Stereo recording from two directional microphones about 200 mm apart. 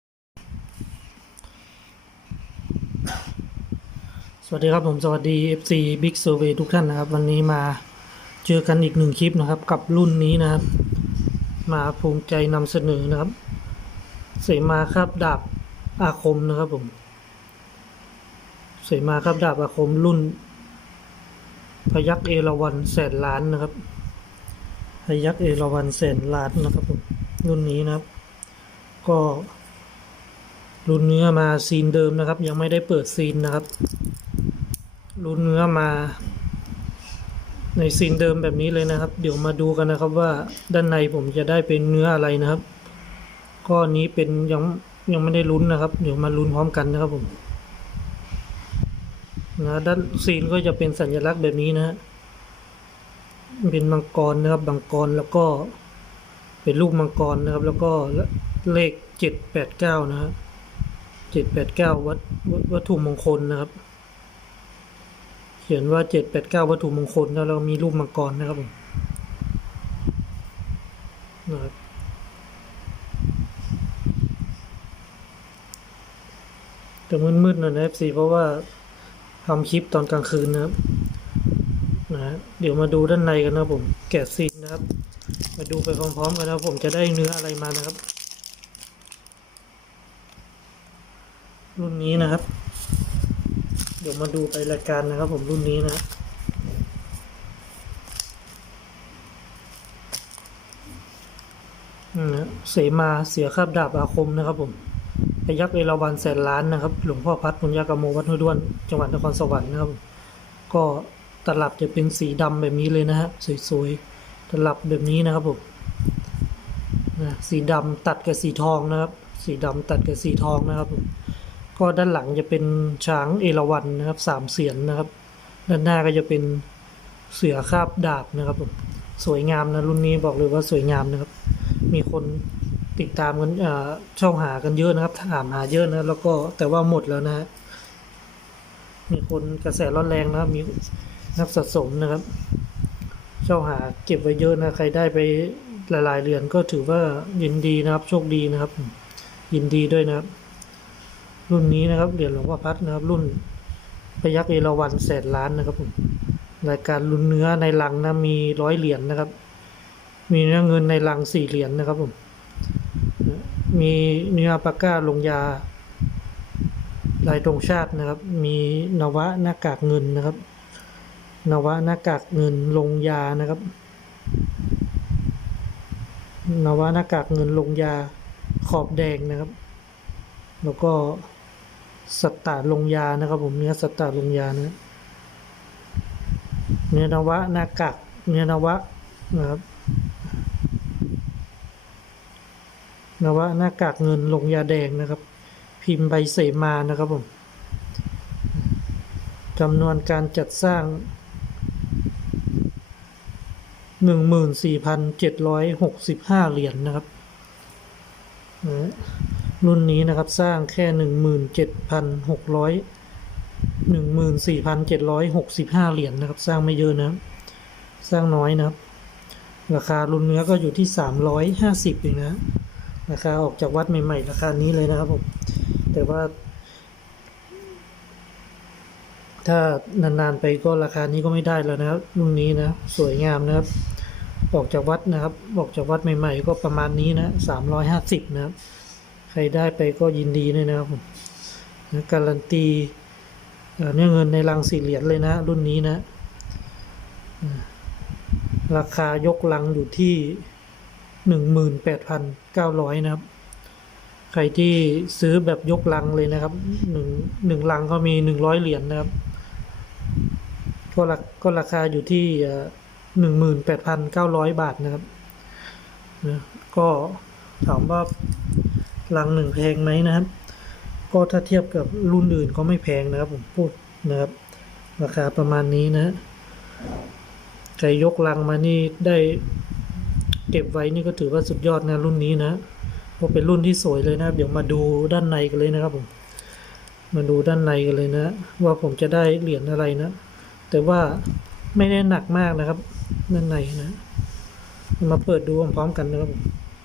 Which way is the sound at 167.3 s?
10° left (ahead or behind).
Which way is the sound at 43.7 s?
Centre (ahead or behind).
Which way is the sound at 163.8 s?
5° left (ahead or behind).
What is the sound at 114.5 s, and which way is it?
Speech, 5° left (ahead or behind).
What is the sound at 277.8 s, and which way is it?
Speech, centre (ahead or behind).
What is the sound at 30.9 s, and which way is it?
A man's voice, centre (ahead or behind).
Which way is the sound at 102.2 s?
5° left (ahead or behind).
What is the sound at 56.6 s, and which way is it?
Speech, centre (ahead or behind).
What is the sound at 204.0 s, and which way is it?
Speech, 5° left (ahead or behind).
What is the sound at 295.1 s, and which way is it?
Speech, centre (ahead or behind).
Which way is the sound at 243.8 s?
10° left (ahead or behind).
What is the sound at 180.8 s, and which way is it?
Speech, 5° left (ahead or behind).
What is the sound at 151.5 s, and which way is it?
Mantra, 10° left (ahead or behind).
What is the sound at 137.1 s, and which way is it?
Speech, 5° left (ahead or behind).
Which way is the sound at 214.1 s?
10° left (ahead or behind).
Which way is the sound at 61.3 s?
Centre (ahead or behind).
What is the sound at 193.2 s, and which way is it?
Speech, 10° left (ahead or behind).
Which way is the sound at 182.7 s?
5° left (ahead or behind).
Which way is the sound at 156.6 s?
10° left (ahead or behind).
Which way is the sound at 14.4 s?
5° left (ahead or behind).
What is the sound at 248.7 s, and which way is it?
Speech, 10° left (ahead or behind).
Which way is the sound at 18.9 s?
5° left (ahead or behind).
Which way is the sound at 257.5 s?
Centre (ahead or behind).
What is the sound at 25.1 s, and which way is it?
A man's voice, 5° right (ahead or behind).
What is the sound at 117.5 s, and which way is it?
Speech, centre (ahead or behind).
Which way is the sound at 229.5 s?
10° left (ahead or behind).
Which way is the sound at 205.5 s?
5° left (ahead or behind).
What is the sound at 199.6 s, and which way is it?
Speech, 10° left (ahead or behind).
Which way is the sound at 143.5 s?
10° left (ahead or behind).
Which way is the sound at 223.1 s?
20° left (ahead or behind).